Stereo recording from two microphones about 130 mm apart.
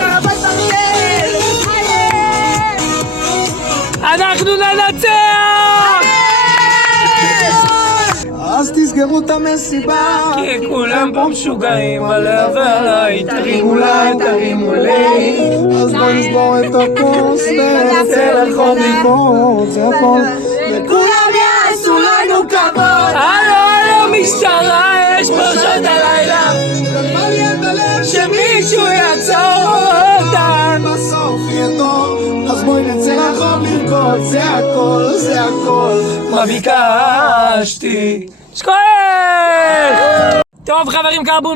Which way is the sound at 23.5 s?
20° right (ahead or behind).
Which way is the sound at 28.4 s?
20° right (ahead or behind).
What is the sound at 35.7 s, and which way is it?
Music, 15° left (ahead or behind).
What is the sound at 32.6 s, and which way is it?
Music, 40° left (ahead or behind).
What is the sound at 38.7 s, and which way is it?
Speech, 10° right (ahead or behind).